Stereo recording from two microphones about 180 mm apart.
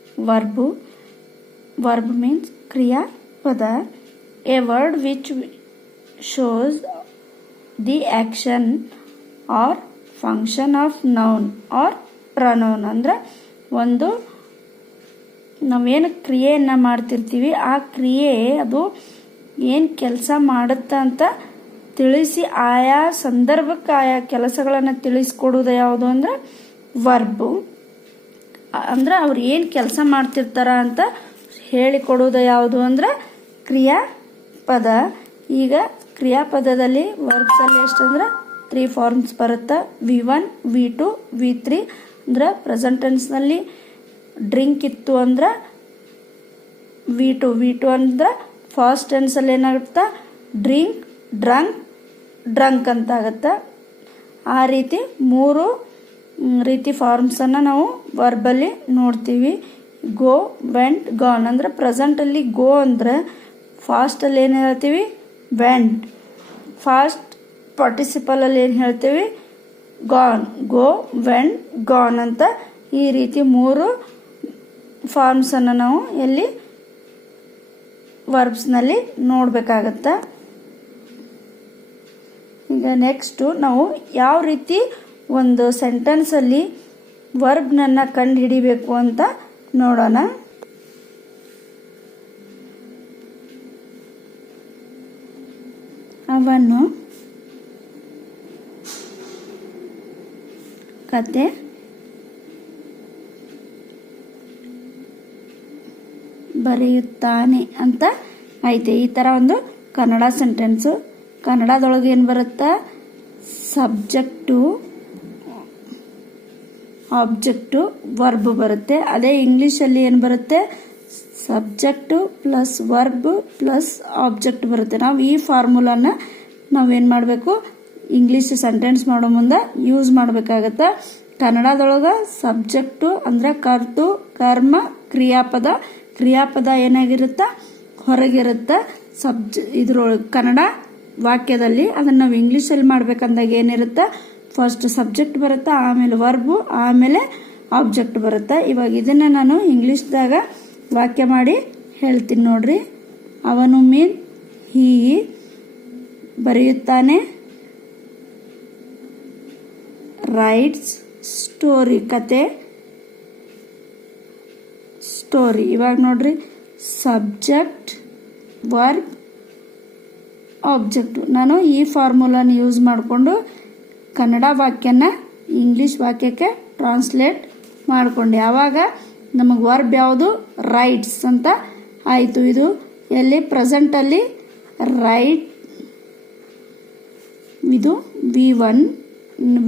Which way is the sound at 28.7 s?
10° left (ahead or behind).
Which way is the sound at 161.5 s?
15° right (ahead or behind).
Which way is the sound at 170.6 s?
15° right (ahead or behind).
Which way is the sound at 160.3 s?
50° right (ahead or behind).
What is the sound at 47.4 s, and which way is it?
Speech, 10° left (ahead or behind).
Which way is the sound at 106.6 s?
15° right (ahead or behind).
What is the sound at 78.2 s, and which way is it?
A woman's voice, 10° left (ahead or behind).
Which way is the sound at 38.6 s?
10° left (ahead or behind).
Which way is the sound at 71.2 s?
10° left (ahead or behind).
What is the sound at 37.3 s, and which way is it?
Speech, 40° left (ahead or behind).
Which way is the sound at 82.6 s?
15° left (ahead or behind).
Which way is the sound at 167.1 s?
15° right (ahead or behind).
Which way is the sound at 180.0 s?
15° right (ahead or behind).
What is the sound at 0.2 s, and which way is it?
A woman's voice, 5° left (ahead or behind).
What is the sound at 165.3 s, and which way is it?
A woman's voice, 15° right (ahead or behind).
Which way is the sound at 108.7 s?
10° right (ahead or behind).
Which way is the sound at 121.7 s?
15° right (ahead or behind).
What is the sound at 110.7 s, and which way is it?
A woman's voice, 10° right (ahead or behind).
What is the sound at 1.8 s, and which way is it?
A woman's voice, 10° left (ahead or behind).